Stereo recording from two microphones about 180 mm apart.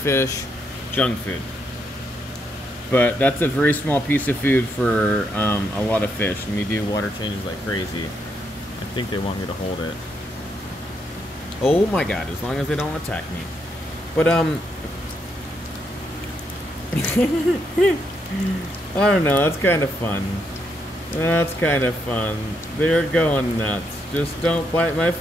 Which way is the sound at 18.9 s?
5° left (ahead or behind).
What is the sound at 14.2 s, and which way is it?
Speech, 5° left (ahead or behind).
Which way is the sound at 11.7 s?
5° left (ahead or behind).